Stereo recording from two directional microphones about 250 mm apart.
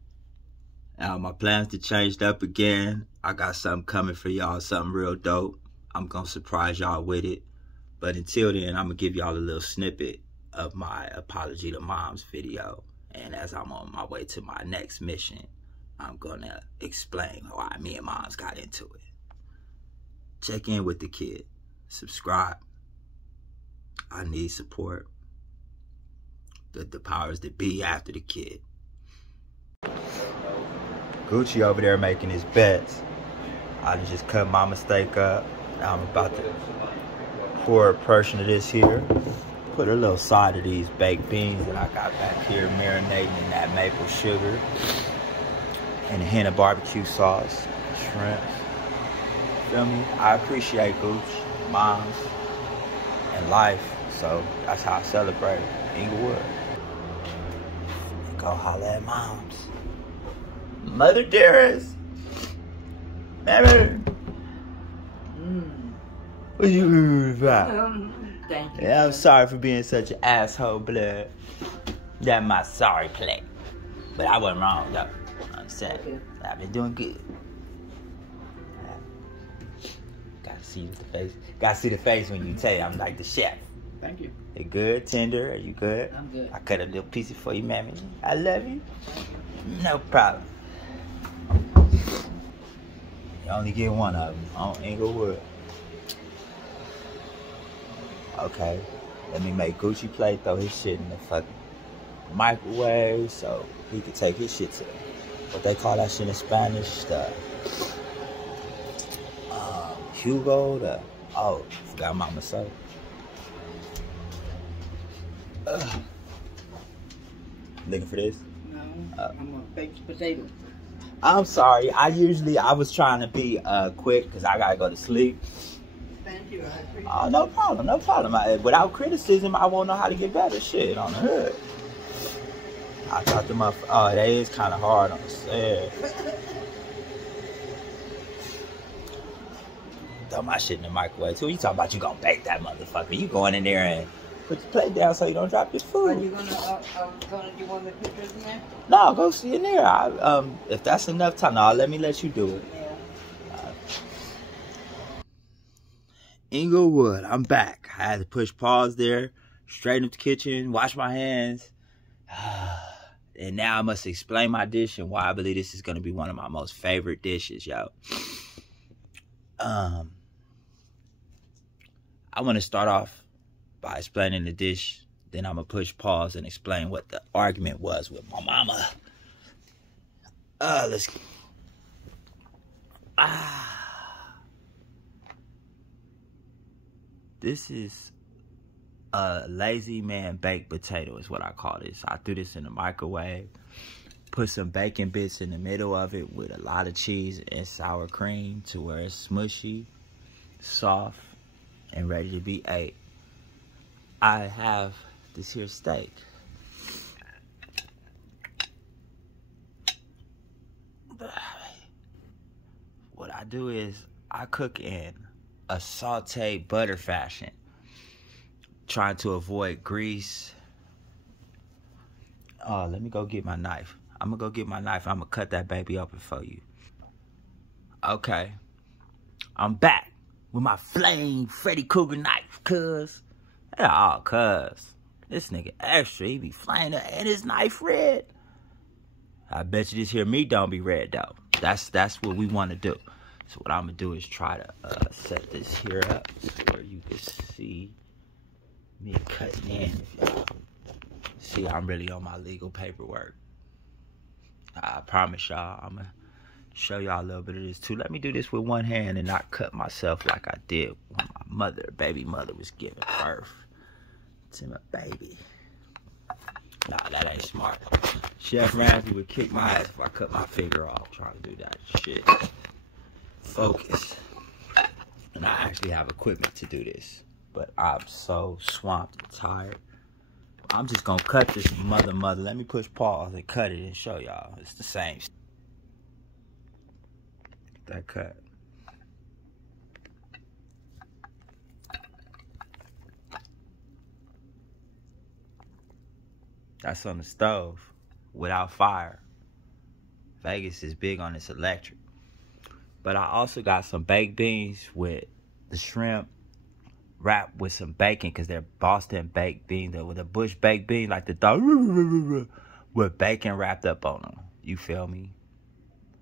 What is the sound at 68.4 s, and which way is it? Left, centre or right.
Speech, left.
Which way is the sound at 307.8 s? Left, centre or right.
Centre.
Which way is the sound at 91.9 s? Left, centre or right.
Centre.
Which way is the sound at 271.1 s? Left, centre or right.
Left.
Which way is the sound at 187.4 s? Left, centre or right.
Centre.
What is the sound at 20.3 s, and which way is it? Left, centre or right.
Speech, centre.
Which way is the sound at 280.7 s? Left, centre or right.
Centre.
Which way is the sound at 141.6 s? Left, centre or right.
Centre.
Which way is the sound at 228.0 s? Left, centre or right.
Centre.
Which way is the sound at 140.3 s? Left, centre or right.
Centre.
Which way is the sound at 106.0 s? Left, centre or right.
Left.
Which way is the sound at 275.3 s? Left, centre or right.
Left.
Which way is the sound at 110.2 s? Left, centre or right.
Centre.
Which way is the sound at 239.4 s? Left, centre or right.
Centre.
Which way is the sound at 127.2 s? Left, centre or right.
Centre.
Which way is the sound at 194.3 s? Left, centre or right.
Centre.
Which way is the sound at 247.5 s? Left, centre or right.
Left.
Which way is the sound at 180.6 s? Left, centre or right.
Centre.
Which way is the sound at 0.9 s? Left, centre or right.
Centre.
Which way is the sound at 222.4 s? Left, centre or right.
Centre.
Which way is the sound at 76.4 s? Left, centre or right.
Centre.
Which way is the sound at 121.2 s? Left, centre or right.
Centre.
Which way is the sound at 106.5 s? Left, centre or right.
Centre.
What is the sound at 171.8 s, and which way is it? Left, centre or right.
Chewing, centre.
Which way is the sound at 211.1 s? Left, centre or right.
Centre.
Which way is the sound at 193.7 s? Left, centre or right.
Centre.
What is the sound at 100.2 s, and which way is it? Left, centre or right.
Speech, centre.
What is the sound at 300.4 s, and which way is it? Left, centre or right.
Speech, centre.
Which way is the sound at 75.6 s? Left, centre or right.
Centre.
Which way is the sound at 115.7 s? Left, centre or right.
Centre.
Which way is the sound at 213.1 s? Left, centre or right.
Centre.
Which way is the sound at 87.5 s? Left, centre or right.
Centre.